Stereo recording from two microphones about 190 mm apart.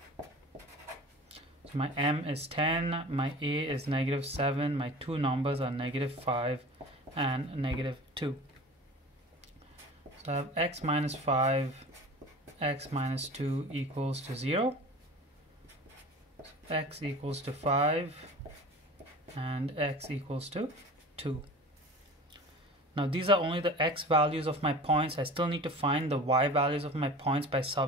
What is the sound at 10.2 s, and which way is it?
Speech, 35° right (ahead or behind).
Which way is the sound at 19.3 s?
30° right (ahead or behind).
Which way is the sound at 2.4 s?
30° right (ahead or behind).